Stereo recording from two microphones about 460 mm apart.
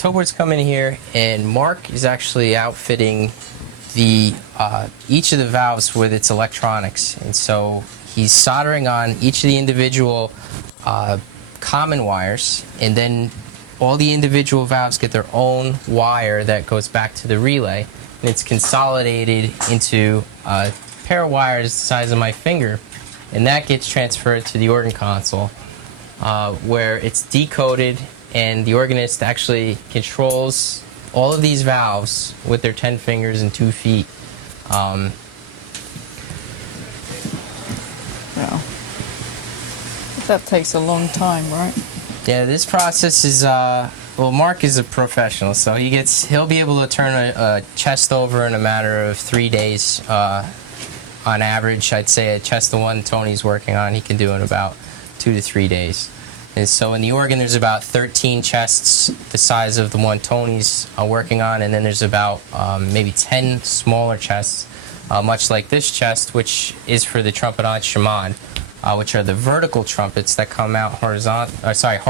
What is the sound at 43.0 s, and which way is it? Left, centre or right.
Speech, right.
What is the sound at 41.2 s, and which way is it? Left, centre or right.
Speech, left.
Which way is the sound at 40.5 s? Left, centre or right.
Left.